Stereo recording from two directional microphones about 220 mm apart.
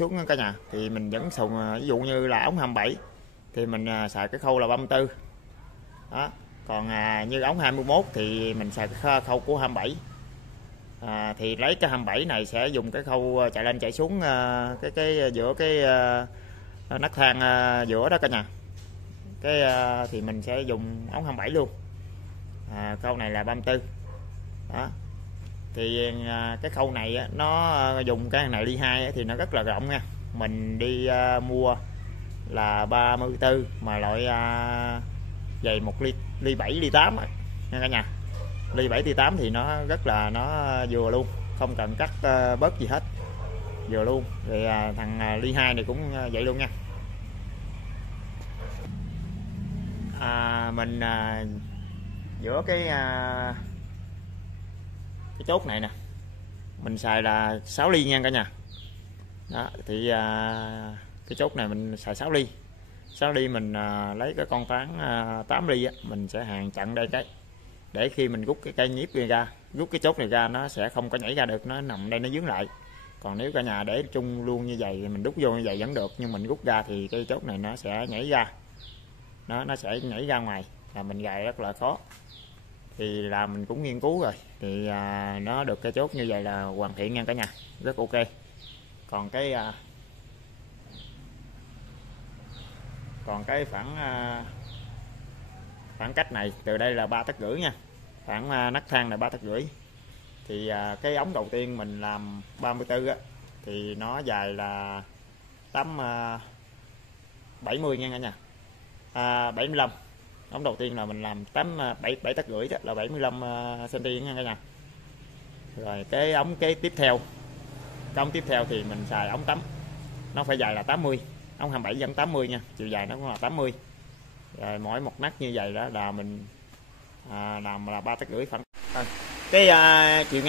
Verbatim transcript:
xuống cả nhà thì mình vẫn sùng, ví dụ như là ống hai mươi bảy thì mình xài cái khâu là ba mươi tư đó, còn à, như ống hai mươi mốt thì mình xài cái khâu của hai mươi bảy. À, thì lấy cái hai mươi bảy này sẽ dùng cái khâu chạy lên chạy xuống à, cái cái giữa cái à, nấc thang à, giữa đó cả nhà. Cái à, thì mình sẽ dùng ống hai mươi bảy luôn. À, khâu này là ba mươi tư đó. Thì à, cái khâu này á, nó dùng cái này ly hai á, thì nó rất là rộng nha. Mình đi à, mua là ba mươi tư mà loại à, dày một ly ly bảy ly tám nha cả nhà. Ly bảy ly tám thì nó rất là nó vừa luôn, không cần cắt uh, bớt gì hết, vừa luôn. Rồi uh, thằng uh, ly hai này cũng uh, vậy luôn nha. À, mình uh, giữa cái uh, cái chốt này nè mình xài là sáu ly nha cả nhà. Đó, thì uh, cái chốt này mình xài sáu ly. sáu ly mình uh, lấy cái con tán uh, tám ly á, mình sẽ hàng chặn đây cái để khi mình rút cái cây nhíp này ra, rút cái chốt này ra nó sẽ không có nhảy ra được, nó nằm đây nó dướng lại. Còn nếu cả nhà để chung luôn như vậy thì mình rút vô như vậy vẫn được, nhưng mình rút ra thì cái chốt này nó sẽ nhảy ra, nó nó sẽ nhảy ra ngoài là mình gài rất là khó. Thì là mình cũng nghiên cứu rồi thì à, nó được cái chốt như vậy là hoàn thiện nha cả nhà, rất ok. Còn cái à, còn cái phản à, khoảng cách này từ đây là ba tấc rưỡi nha, khoảng nấc thang là ba tấc rưỡi. Thì à, cái ống đầu tiên mình làm ba mươi tư á thì nó dài là tám à, bảy mươi nha cả nhà. À, bảy mươi lăm. Ống đầu tiên là mình làm tám bảy bảy tấc rưỡi đó là bảy mươi lăm xăng ti mét nha cả nhà. Rồi cái ống cái tiếp theo, cái ống tiếp theo thì mình xài ống tắm, nó phải dài là tám mươi. Ống hai mươi bảy vẫn tám mươi nha, chiều dài nó cũng là tám mươi. Rồi mỗi một nấc như vậy đó là mình à, làm là ba tấc rưỡi phẳng. À, cái à, chiều ngang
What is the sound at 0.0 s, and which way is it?
Speech, 40° left (ahead or behind).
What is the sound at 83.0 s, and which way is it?
A man's voice, 40° left (ahead or behind).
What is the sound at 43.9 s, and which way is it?
Speech, 40° left (ahead or behind).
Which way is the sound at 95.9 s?
40° left (ahead or behind).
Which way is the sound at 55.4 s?
25° left (ahead or behind).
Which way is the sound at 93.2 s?
30° left (ahead or behind).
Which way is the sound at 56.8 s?
35° left (ahead or behind).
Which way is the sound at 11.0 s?
35° left (ahead or behind).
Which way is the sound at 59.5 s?
35° left (ahead or behind).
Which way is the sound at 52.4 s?
15° left (ahead or behind).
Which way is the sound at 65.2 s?
40° left (ahead or behind).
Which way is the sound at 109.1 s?
25° left (ahead or behind).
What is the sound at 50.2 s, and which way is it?
Speech, 45° left (ahead or behind).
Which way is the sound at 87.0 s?
40° left (ahead or behind).